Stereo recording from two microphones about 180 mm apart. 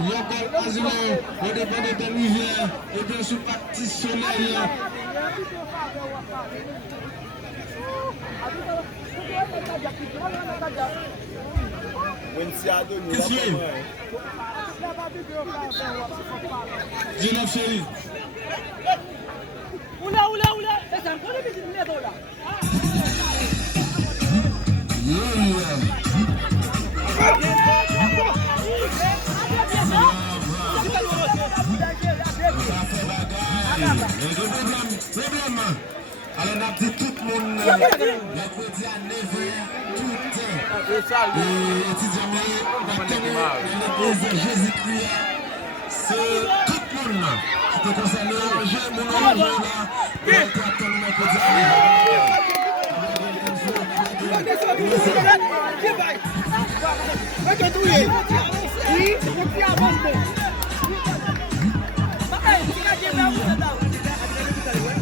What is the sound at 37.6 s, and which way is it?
Speech, 60° left (ahead or behind).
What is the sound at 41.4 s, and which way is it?
Speech, 75° right (ahead or behind).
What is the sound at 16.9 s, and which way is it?
Speech, 65° right (ahead or behind).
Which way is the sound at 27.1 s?
40° right (ahead or behind).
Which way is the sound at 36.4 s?
40° right (ahead or behind).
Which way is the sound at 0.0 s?
65° right (ahead or behind).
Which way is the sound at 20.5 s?
45° left (ahead or behind).